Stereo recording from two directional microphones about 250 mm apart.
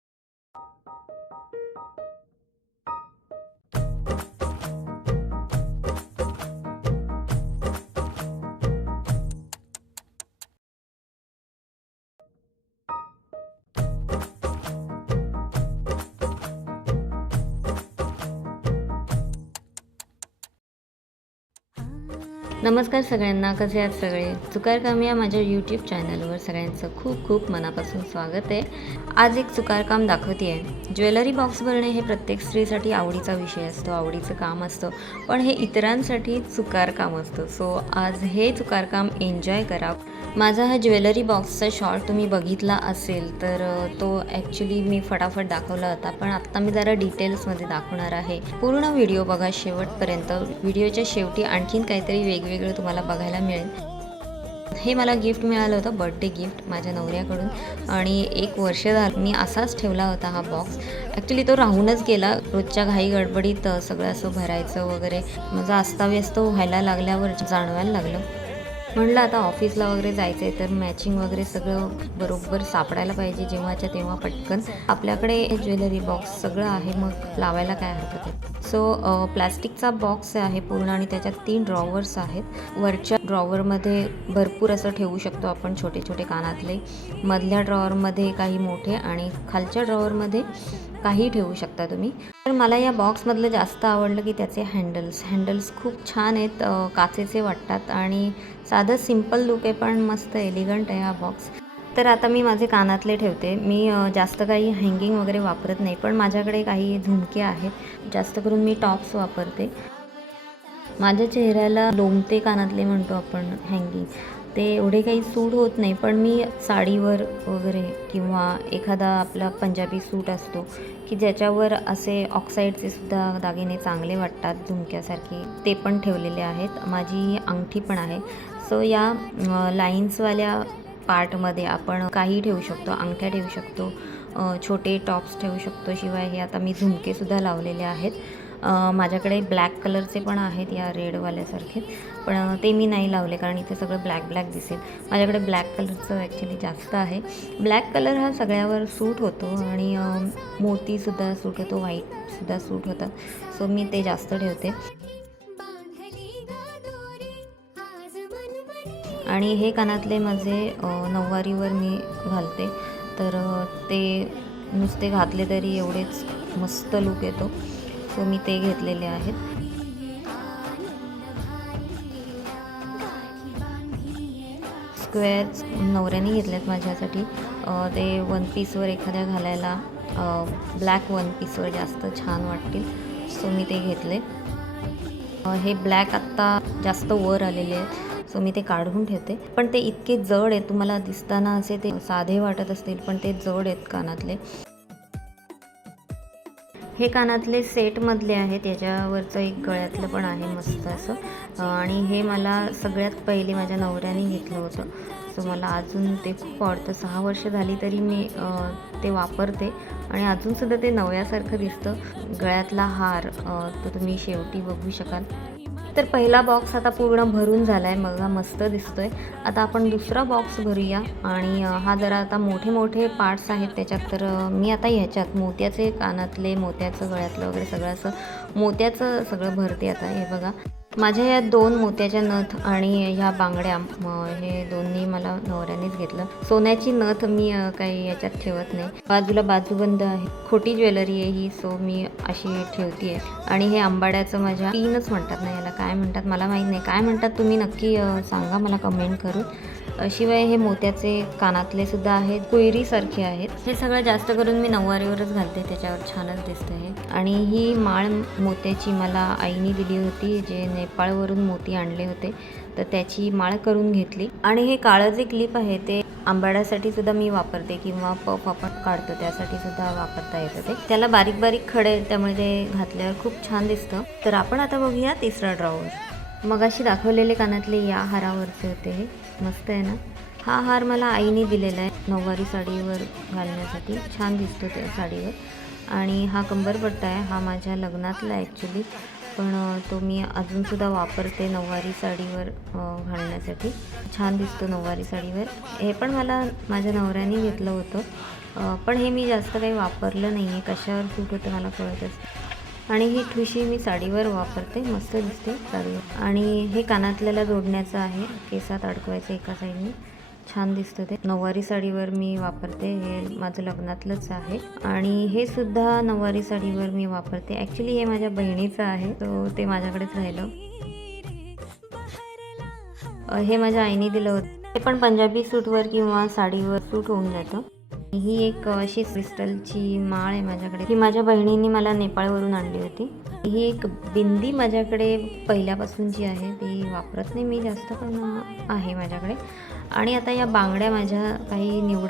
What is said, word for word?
नमस्कार सगळ्यांना, कसे आहात सगळे। चुकार काम या माझ्या यूट्यूब चॅनलवर सगळ्यांचं खूप खूप मनापासून स्वागत आहे। आज एक चुकार काम दाखवते आहे। ज्वेलरी बॉक्स भरणे हे प्रत्येक स्त्रीसाठी आवडीचा विषय असतो, आवडीचं काम असतं, पण हे इतरांसाठी चुकार काम असतं। सो आज हे चुकार काम एन्जॉय करा। माझा हा ज्वेलरी बॉक्सचा शॉर्ट तुम्ही बघितला असेल तर तो ॲक्च्युली मी फटाफट दाखवला होता, पण आत्ता मी जरा डिटेल्समध्ये दाखवणार आहे। पूर्ण व्हिडिओ बघा शेवटपर्यंत। व्हिडिओच्या शेवटी आणखीन काहीतरी वेगवेगळं तुम्हाला बघायला मिळेल। हे मला गिफ्ट मिळालं होतं, बर्थडे गिफ्ट माझ्या नवऱ्याकडून, आणि एक वर्ष झालं मी असाच ठेवला होता हा बॉक्स। ॲक्च्युली तो राहूनच गेला। रोजच्या घाई गडबडीत सगळं असं भरायचं वगैरे माझं अस्ताव्यस्त व्हायला लागल्यावर जाणवायला लागलं। म्हणलं आता ऑफिसला वगैरे जायचं आहे तर मॅचिंग वगैरे सगळं बरोबर सापडायला पाहिजे, जेव्हाच्या तेव्हा पटकन। आपल्याकडे ज्वेलरी बॉक्स सगळं आहे, मग लावायला काय हरकत आहे। सो प्लॅस्टिकचा बॉक्स आहे पूर्ण, आणि त्याच्यात तीन ड्रॉवर्स आहेत। वरच्या ड्रॉवरमध्ये भरपूर असं ठेवू शकतो आपण छोटे छोटे कानातले, मधल्या ड्रॉवरमध्ये काही मोठे, आणि खालच्या ड्रॉवरमध्ये काही ठेवू शकता तुम्ही। तर मला या बॉक्समधलं जास्त आवडलं की त्याचे हँडल्स हँडल्स खूप छान आहेत, काचेचे वाटतात, आणि साधं सिंपल लुक आहे पण मस्त एलिगंट आहे हा बॉक्स। तर आता मी माझे कानातले ठेवते। मी जास्त काही हँगिंग वगैरे वापरत नाही, पण माझ्याकडे काही झुमके आहेत, जास्त करून मी टॉप्स वापरते। माझ्या चेहऱ्याला लोंबते कानातले म्हणतो आपण हँगिंग, ते एवढे काही सूट होत नाही, पण मी साडीवर वगैरे किंवा एखादा आपला पंजाबी सूट असतो की ज्याच्यावर असे ऑक्साईडचे सुद्धा दागिने चांगले वाटतात झुमक्यासारखे, ते पण ठेवलेले आहेत। माझी अंगठी पण आहे। सो या लाईन्सवाल्या पार्टमध्ये आपण काही ठेवू शकतो, अंगठ्या ठेवू शकतो, छोटे टॉप्स ठेवू शकतो। शिवाय हे आता मी झुमकेसुद्धा लावलेले आहेत। माझ्याकडे ब्लॅक कलरचे पण आहेत, या रेडवाल्यासारखे, पण ते मी नाही लावले कारण इथे सगळं ब्लॅक ब्लॅक दिसेल। माझ्याकडे ब्लॅक कलरचं ॲक्च्युली जास्त आहे। ब्लॅक कलर हा सगळ्यावर सूट होतो, आणि मोतीसुद्धा सूट होतो, व्हाईटसुद्धा सूट होतं। सो मी ते जास्त ठेवते। आणि हे कानातले माझे नऊवारीवर मी घालते, तर ते नुसते घातले तरी एवढेच मस्त लुक येतो। सो मी ते घेतलेले आहेत। स्क्वेअर्स नवऱ्याने घेतलेत माझ्यासाठी. ते वन पीसवर एखाद्या घालायला ब्लॅक वन पीसवर जास्त छान वाटतील, सो मी ते घेतले. हे ब्लॅक आत्ता जास्त वर आलेले आहे, सो मी ते काढून ठेवते. पण ते इतके जड आहेत, तुम्हाला दिसताना असे ते साधे वाटत असतील पण ते जड आहेत कानातले. हे कानातले सेटमधले आहेत, याच्यावरचं एक गळ्यातलं पण आहे मस्त असं. आणि हे मला सगळ्यात पहिले माझ्या नवऱ्याने घेतलं होतं, सो मला अजून ते खूप आवडतं. सहा वर्ष झाली तरी मी ते वापरते आणि अजूनसुद्धा ते नव्यासारखं दिसतं. गळ्यातला हार तो तुम्ही शेवटी बघू शकाल. तर पहिला बॉक्स आता पूर्ण भरून झाला आहे, मला मस्त दिसतोय. आता आपण दुसरा बॉक्स भरूया. आणि हा जरा आता मोठे मोठे पार्ट्स आहेत त्याच्यात. तर मी आता ह्याच्यात मोत्याचे कानातले, मोत्याचं गळ्यातलं वगैरे सगळं असं मोत्याचं सगळं भरते आता. हे बघा, माझ्या ह्या दोन मोत्याच्या नथ आणि ह्या बांगड्या हे दोन्ही मला नवऱ्यानेच घेतलं. सोन्याची नथ मी काही याच्यात ठेवत नाही. बाजूला बाजूबंद आहे, खोटी ज्वेलरी आहे ही, सो मी अशी ठेवते आहे. आणि हे आंबाड्याचं माझ्या पिनच म्हणतात ना, याला काय म्हणतात मला माहीत नाही. काय म्हणतात तुम्ही नक्की सांगा मला कमेंट करून. शिवाय हे मोत्याचे कानातले सुद्धा आहेत, कोयरीसारखे आहेत. हे सगळं जास्त करून मी नऊवारीवरच घालते, त्याच्यावर छानच दिसतं हे. आणि ही माळ मोत्याची मला आईने दिली होती, जे नेपाळवरून मोती आणले होते, तर त्याची माळ करून घेतली. आणि हे काळं जे क्लिप आहे ते आंबाड्यासाठी सुद्धा मी वापरते, किंवा पफ आपण काढतो त्यासाठी सुद्धा वापरता येतं. ते त्याला बारीक बारीक खडे आहेत, त्यामुळे ते घातल्यावर खूप छान दिसतं. तर आपण आता बघूया तिसरा ड्रॉवर. मगाशी दाखवलेले कानातले या हारावरचे होते, हे मस्त आहे ना. हा हार मला आईने दिलेला आहे नऊवारी साडीवर घालण्यासाठी, छान दिसतो त्या साडीवर. आणि हा कंबरपट्टा आहे, हा माझ्या लग्नातला ॲक्च्युली, पण तो मी अजूनसुद्धा वापरते नऊवारी साडीवर घालण्यासाठी, छान दिसतो नऊवारी साडीवर. हे पण मला माझ्या नवऱ्याने घेतलं होतं, पण हे मी जास्त काही वापरलं नाही आहे, कशावर सूट होतं मला कळतच. आणि ही ठुशी मी साडीवर वापरते, मस्त दिसते साडीवर. आणि हे कानातल्याला जोडण्याचं आहे, केसात अडकवायचं एका साईडने, छान दिसतं ते. नऊवारी साडीवर मी वापरते, हे माझं लग्नातलंच आहे. आणि हे सुद्धा नऊवारी साडीवर मी वापरते. ॲक्च्युली हे माझ्या बहिणीचं आहे, तो ते माझ्याकडेच राहिलं. हे माझ्या आईने दिलं होतं, हे पण पंजाबी सूटवर किंवा साडीवर सूट होऊन जातं. ही एक अशी क्रिस्टलची माळ आहे माझ्याकडे, ही माझ्या बहिणीने मला नेपाळवरून आणली होती. ही एक बिंदी माझ्याकडे पहिल्यापासूनची आहे, ती वापरत नाही मी जास्त, पण आहे माझ्याकडे. आणि आता या बांगड्या माझ्या काही निवड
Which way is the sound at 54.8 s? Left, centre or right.
Centre.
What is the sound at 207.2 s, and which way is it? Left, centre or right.
Speech, centre.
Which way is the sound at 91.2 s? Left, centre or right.
Centre.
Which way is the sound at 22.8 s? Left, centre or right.
Centre.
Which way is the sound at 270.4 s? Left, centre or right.
Centre.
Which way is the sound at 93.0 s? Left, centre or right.
Centre.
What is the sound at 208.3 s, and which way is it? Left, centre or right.
Music, right.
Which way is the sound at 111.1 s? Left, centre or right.
Centre.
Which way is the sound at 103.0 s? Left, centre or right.
Centre.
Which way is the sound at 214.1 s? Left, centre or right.
Centre.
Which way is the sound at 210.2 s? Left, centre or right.
Centre.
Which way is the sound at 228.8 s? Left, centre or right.
Centre.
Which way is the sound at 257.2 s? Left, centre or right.
Centre.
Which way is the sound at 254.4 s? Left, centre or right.
Centre.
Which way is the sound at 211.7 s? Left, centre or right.
Centre.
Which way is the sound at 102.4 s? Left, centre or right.
Right.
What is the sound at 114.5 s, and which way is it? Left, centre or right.
A woman's voice, centre.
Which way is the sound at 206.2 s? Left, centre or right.
Centre.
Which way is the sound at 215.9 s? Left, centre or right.
Centre.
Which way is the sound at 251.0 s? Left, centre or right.
Centre.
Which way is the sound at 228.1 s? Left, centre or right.
Centre.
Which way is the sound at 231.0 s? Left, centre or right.
Centre.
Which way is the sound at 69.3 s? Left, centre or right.
Centre.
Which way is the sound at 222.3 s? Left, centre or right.
Centre.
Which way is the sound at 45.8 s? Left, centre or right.
Centre.